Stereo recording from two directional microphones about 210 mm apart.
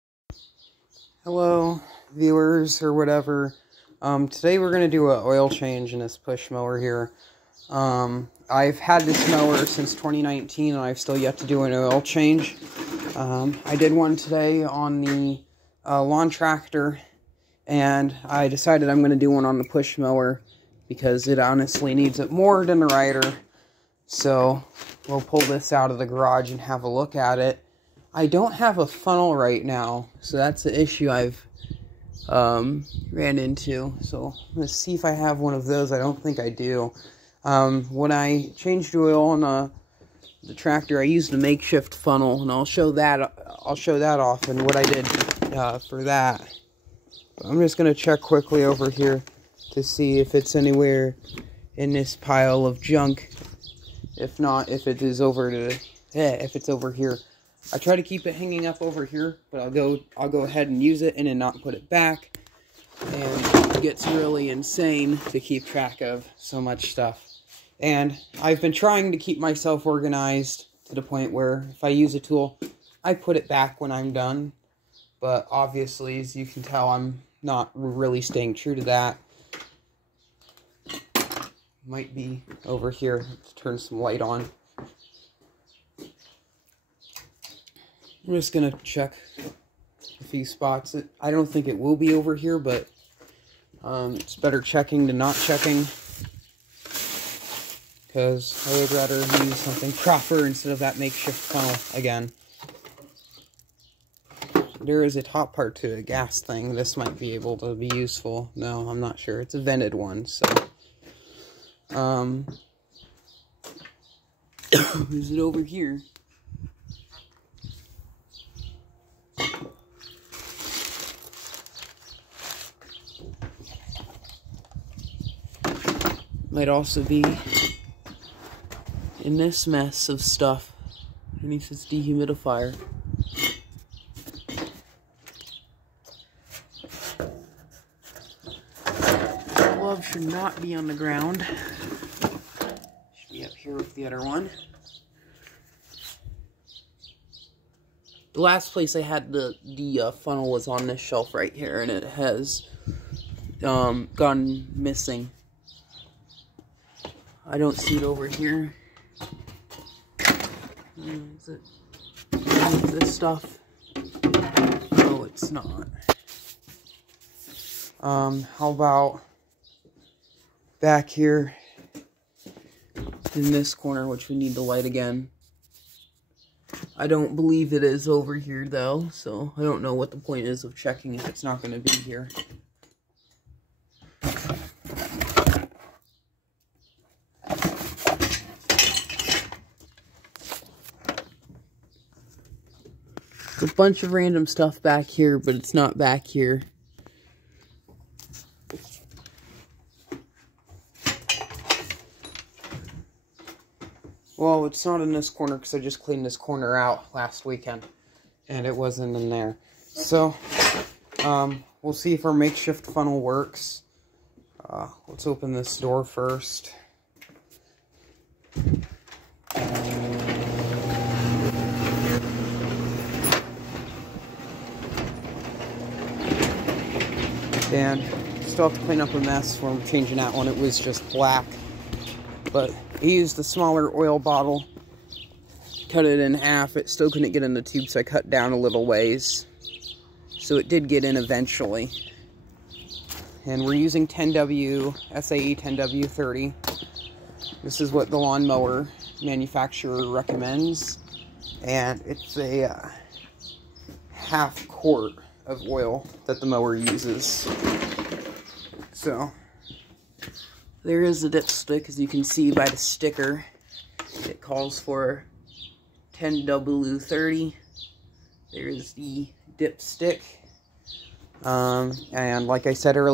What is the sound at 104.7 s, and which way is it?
Speech, 30° right (ahead or behind).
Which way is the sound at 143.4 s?
35° left (ahead or behind).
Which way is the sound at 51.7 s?
Centre (ahead or behind).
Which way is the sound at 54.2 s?
15° left (ahead or behind).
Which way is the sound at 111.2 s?
20° right (ahead or behind).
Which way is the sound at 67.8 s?
30° right (ahead or behind).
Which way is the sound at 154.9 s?
15° right (ahead or behind).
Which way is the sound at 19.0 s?
15° left (ahead or behind).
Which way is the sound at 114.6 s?
30° right (ahead or behind).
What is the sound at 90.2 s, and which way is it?
Speech, 20° right (ahead or behind).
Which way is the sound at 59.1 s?
45° right (ahead or behind).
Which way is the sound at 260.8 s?
10° right (ahead or behind).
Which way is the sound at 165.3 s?
15° right (ahead or behind).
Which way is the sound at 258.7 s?
10° right (ahead or behind).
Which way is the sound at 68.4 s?
30° right (ahead or behind).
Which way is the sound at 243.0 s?
10° right (ahead or behind).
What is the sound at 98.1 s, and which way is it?
Speech, 35° right (ahead or behind).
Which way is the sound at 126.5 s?
35° right (ahead or behind).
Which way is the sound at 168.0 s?
25° right (ahead or behind).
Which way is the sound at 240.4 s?
15° right (ahead or behind).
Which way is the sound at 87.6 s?
35° right (ahead or behind).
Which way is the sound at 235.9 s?
20° right (ahead or behind).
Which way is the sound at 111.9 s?
30° right (ahead or behind).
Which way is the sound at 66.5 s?
50° right (ahead or behind).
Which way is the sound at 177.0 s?
20° right (ahead or behind).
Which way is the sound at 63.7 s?
25° right (ahead or behind).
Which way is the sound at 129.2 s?
30° right (ahead or behind).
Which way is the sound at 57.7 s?
30° right (ahead or behind).